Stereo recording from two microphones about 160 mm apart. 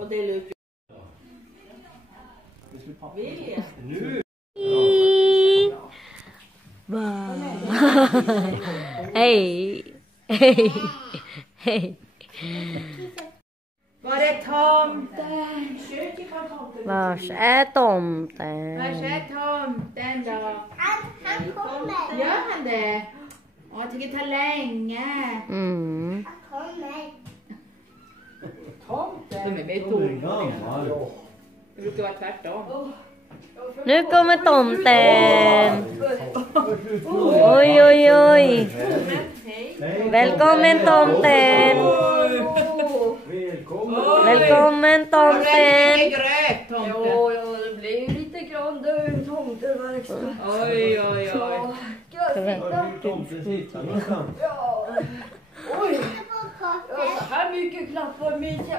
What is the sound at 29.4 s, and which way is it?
Speech, 55° right (ahead or behind).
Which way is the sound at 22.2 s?
40° right (ahead or behind).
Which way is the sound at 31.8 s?
70° right (ahead or behind).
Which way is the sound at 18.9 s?
70° right (ahead or behind).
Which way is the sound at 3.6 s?
25° left (ahead or behind).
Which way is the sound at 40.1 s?
Centre (ahead or behind).